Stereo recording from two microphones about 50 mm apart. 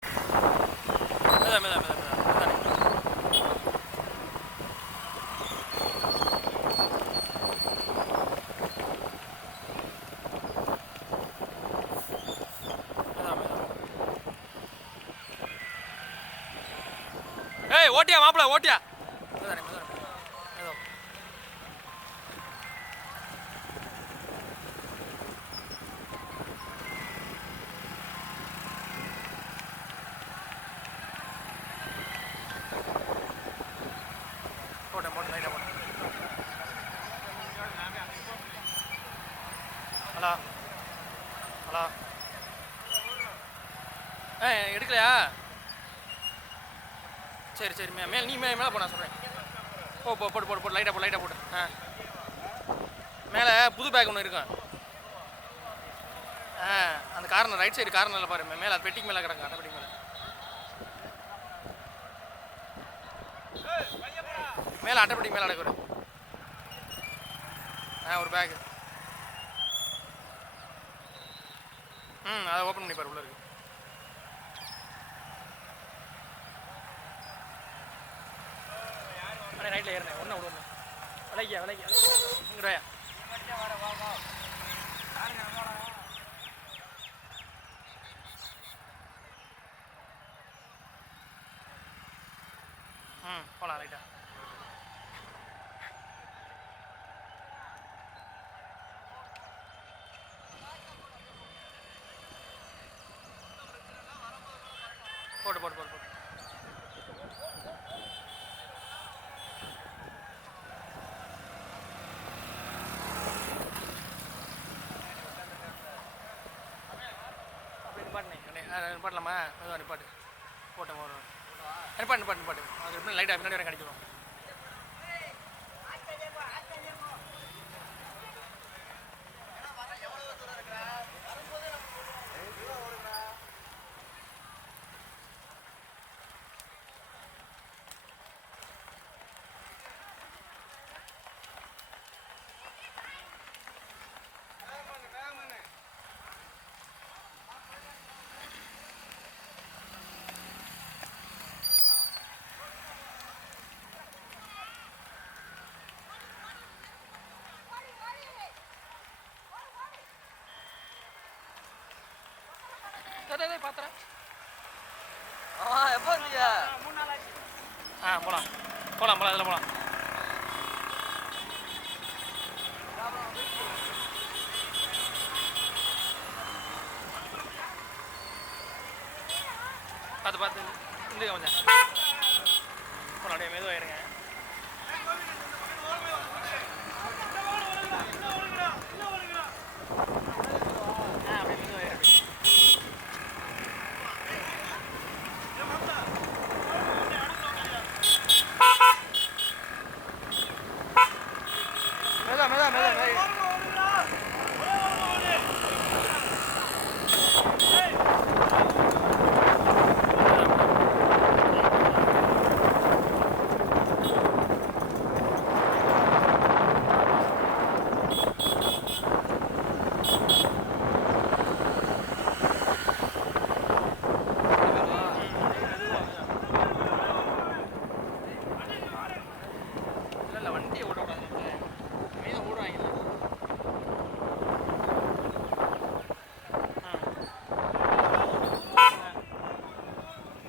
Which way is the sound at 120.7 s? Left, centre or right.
Centre.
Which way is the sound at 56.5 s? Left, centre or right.
Centre.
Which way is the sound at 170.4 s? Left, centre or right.
Left.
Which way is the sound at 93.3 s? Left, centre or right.
Centre.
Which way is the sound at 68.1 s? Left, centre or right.
Centre.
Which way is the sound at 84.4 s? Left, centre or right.
Left.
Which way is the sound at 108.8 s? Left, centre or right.
Centre.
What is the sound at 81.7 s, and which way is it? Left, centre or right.
Speech, right.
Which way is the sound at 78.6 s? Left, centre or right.
Right.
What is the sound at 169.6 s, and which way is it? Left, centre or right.
Engine, left.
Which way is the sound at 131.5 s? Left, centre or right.
Left.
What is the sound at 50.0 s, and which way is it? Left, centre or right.
Speech, centre.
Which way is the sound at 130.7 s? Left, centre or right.
Left.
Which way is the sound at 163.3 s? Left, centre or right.
Centre.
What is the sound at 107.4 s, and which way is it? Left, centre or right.
Vehicle, centre.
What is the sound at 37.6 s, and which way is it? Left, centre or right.
Vehicle, left.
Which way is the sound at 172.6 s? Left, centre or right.
Left.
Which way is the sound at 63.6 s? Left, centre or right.
Centre.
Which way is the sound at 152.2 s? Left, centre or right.
Left.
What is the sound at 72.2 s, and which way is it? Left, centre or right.
Speech, centre.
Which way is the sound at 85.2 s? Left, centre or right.
Left.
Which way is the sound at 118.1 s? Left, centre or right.
Centre.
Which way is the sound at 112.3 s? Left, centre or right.
Right.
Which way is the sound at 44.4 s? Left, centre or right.
Centre.